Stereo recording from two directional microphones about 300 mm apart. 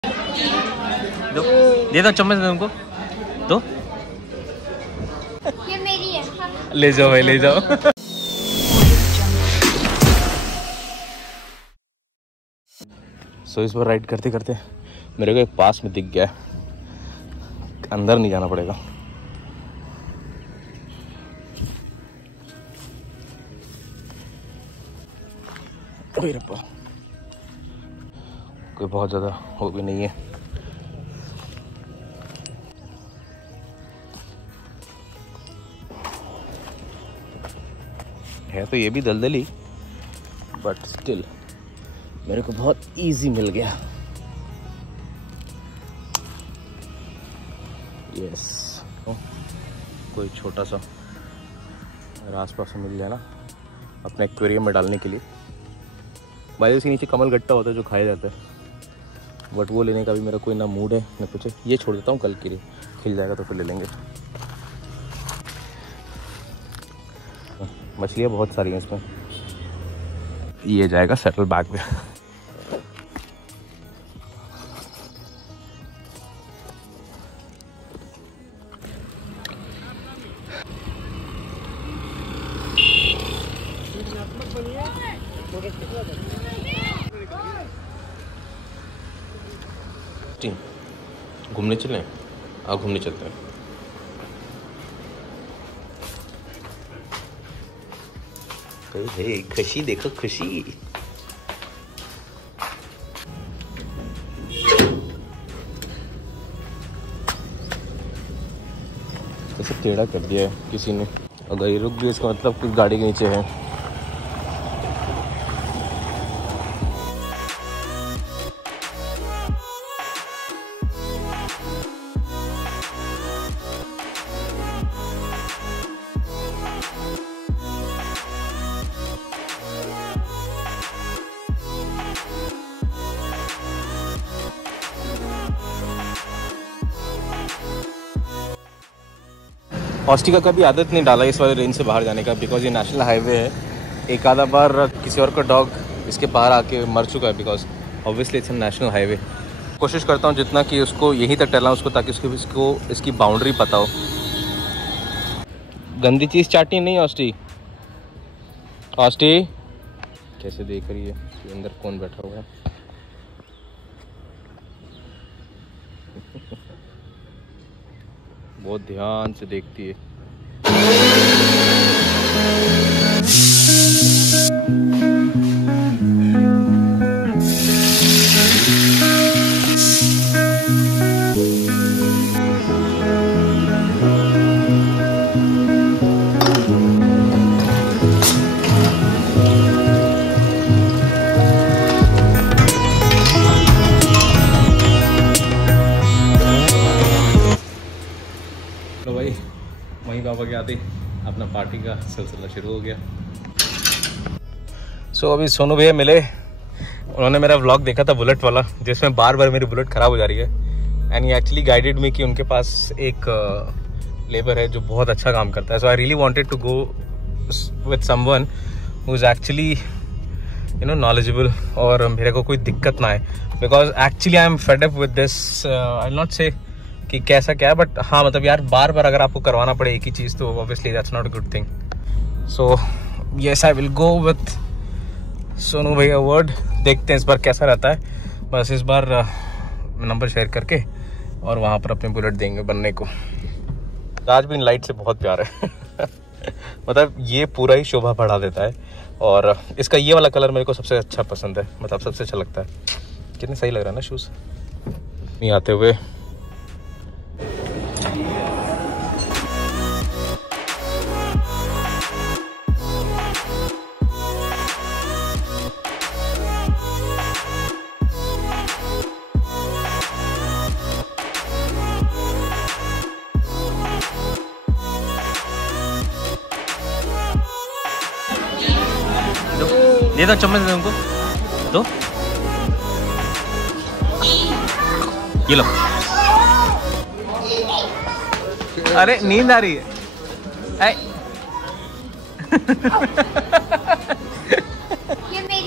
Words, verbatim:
दो, दे दो चम्मच तुमको दो। ये मेरी है। ले जाओ भाई ले जाओ। सो इस पर राइड करते करते मेरे को एक पास में दिख गया, अंदर नहीं जाना पड़ेगा। ओए रब्बा, कोई बहुत ज़्यादा हो भी नहीं है। है तो ये भी दलदली, बट स्टिल मेरे को बहुत इजी मिल गया। यस, कोई छोटा सा अगर आसपास मिल जाए ना अपने एक्वेरियम में डालने के लिए। भाई उसके नीचे कमल गट्टा होता है जो खाया जाता है, बट वो लेने का भी मेरा कोई ना मूड है ना कुछ है। ये छोड़ देता हूँ कल के लिए, खिल जाएगा तो फिर ले लेंगे। मछलियाँ बहुत सारी हैं इसमें। ये जाएगा सेटल बैग में। घूमने चलें? आप घूमने चलते हैं। तो खुशी देखो खुशी। ऐसे टेढ़ा कर दिया है किसी ने। अगर ये रुक गया इसका मतलब कुछ गाड़ी के नीचे है। ऑस्टी का कभी आदत नहीं डाला इस वाले रेंज से बाहर जाने का, बिकॉज ये नेशनल हाईवे है। एक आधा बार किसी और का डॉग इसके बाहर आके मर चुका है, because obviously it's national highway. कोशिश करता हूँ जितना कि उसको यहीं तक टहलाऊँ उसको, ताकि उसको इसको इसकी बाउंड्री पता हो। गंदी चीज़ चाटनी नहीं ऑस्टी। ऑस्टी कैसे देख रही है कि अंदर कौन बैठा हुआ है। बहुत ध्यान से देखती है। मम्मी पापा के आते अपना पार्टी का सिलसिला शुरू हो गया। सो so, अभी सोनू भैया मिले। उन्होंने मेरा व्लॉग देखा था बुलेट वाला, जिसमें बार बार मेरी बुलेट ख़राब हो जा रही है। एंड ही एक्चुअली गाइडेड मी कि उनके पास एक लेबर है जो बहुत अच्छा काम करता है। सो I really wanted to go with someone who is actually you know knowledgeable, और मेरे को कोई दिक्कत ना आए। Because actually I am fed up with this. I will not से कि कैसा क्या है, बट हाँ मतलब यार बार बार अगर आपको करवाना पड़े एक ही चीज़ तो obviously that's not a good thing. So yes I will go with Sonu भैया वर्ड। देखते हैं इस बार कैसा रहता है। बस इस बार नंबर शेयर करके और वहाँ पर अपने बुलेट देंगे बनने को। आज भी इन लाइट से बहुत प्यार है। मतलब ये पूरा ही शोभा बढ़ा देता है, और इसका ये वाला कलर मेरे को सबसे अच्छा पसंद है, मतलब सबसे अच्छा लगता है। कितने सही लग रहा है ना शूज़। नहीं आते हुए दे दो चम्मच दे उनको दो। ये लो। अरे नींद आ रही है। ये मेरी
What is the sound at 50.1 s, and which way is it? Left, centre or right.
Speech, centre.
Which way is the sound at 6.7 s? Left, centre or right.
Centre.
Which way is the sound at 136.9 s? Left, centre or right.
Centre.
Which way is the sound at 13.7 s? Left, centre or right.
Centre.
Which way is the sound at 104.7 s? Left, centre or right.
Right.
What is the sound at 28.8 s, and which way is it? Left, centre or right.
A man's voice, centre.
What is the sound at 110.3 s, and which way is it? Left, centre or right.
Speech, centre.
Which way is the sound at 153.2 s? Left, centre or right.
Centre.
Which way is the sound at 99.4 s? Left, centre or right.
Centre.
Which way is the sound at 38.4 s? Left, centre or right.
Centre.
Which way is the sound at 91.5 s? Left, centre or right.
Centre.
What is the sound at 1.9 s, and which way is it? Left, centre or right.
A man's voice, centre.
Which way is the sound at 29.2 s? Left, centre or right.
Centre.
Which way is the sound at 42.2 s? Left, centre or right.
Right.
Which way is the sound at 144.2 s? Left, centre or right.
Centre.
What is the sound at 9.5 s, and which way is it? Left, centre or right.
Music, centre.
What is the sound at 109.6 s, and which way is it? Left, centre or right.
Speech, centre.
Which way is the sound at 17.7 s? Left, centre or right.
Centre.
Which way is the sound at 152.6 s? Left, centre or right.
Centre.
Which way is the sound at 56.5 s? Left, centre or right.
Centre.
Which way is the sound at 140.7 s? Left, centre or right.
Centre.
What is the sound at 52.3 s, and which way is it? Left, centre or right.
Speech, centre.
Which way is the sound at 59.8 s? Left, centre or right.
Centre.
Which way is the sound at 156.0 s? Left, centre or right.
Centre.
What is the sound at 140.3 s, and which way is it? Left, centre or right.
Speech, right.